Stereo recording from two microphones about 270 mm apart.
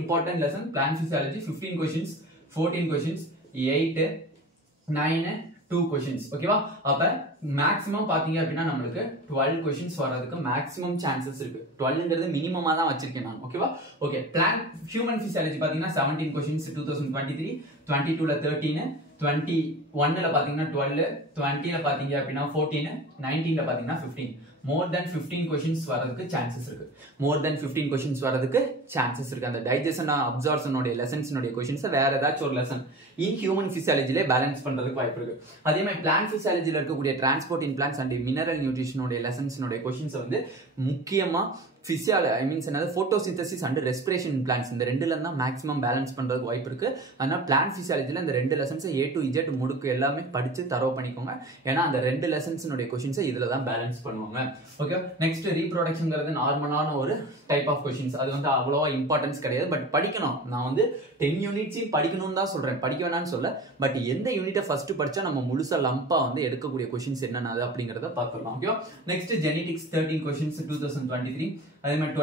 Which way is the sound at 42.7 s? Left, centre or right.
Centre.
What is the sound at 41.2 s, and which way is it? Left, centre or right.
Speech, centre.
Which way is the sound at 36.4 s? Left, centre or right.
Centre.